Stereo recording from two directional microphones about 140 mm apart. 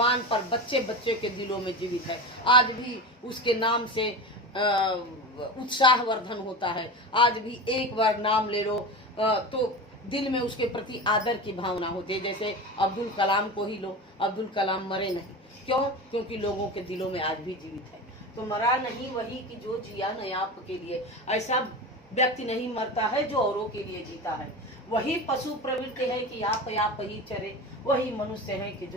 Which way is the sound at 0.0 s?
40° left (ahead or behind).